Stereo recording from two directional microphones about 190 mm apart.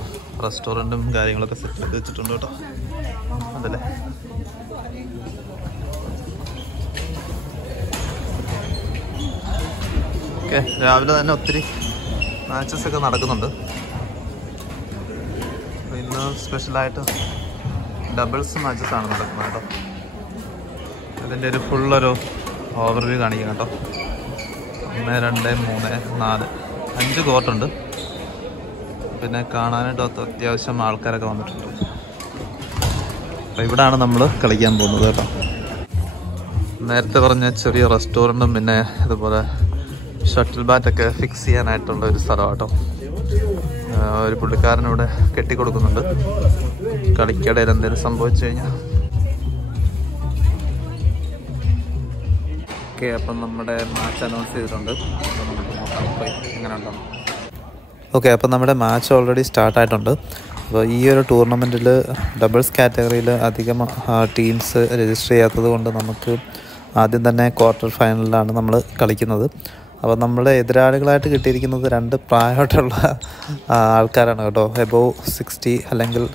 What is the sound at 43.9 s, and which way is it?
Speech, 25° right (ahead or behind).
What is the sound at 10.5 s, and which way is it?
Speech, 30° right (ahead or behind).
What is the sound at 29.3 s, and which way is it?
A man's voice, 5° right (ahead or behind).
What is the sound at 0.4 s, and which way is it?
Speech, 25° right (ahead or behind).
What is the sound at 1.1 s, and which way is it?
Speech, 35° right (ahead or behind).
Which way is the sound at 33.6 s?
10° right (ahead or behind).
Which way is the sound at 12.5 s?
15° right (ahead or behind).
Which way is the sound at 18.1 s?
20° right (ahead or behind).